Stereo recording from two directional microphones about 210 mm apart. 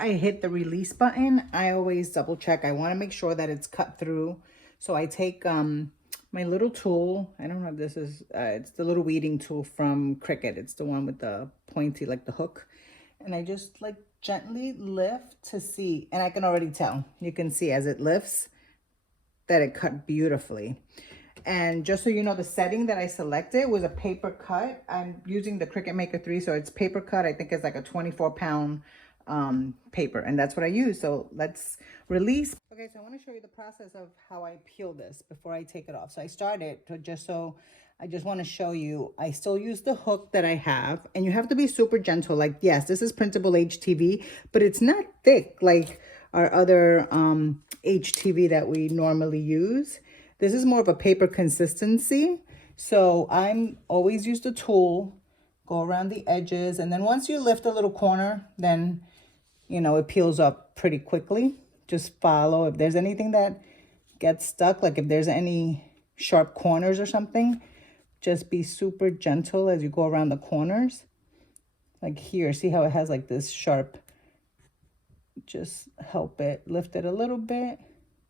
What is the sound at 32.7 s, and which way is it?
Speech, 40° left (ahead or behind).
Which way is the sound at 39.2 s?
35° left (ahead or behind).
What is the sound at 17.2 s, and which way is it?
Speech, 40° left (ahead or behind).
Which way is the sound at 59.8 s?
40° left (ahead or behind).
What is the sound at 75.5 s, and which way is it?
Speech, 35° left (ahead or behind).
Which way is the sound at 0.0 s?
5° right (ahead or behind).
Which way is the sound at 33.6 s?
20° left (ahead or behind).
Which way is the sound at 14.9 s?
10° left (ahead or behind).